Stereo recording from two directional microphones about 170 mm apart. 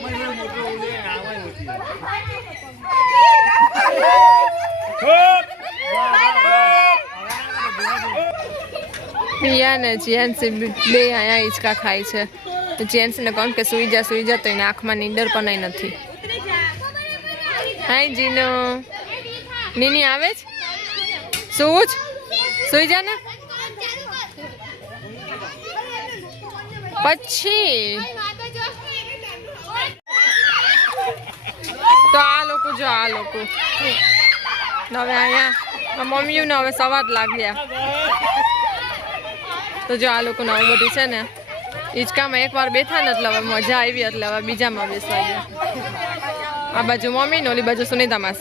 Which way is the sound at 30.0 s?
30° right (ahead or behind).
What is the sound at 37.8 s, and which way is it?
Speech, 30° right (ahead or behind).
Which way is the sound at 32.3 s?
10° right (ahead or behind).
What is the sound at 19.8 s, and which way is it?
A woman's voice, 20° right (ahead or behind).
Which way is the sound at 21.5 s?
20° right (ahead or behind).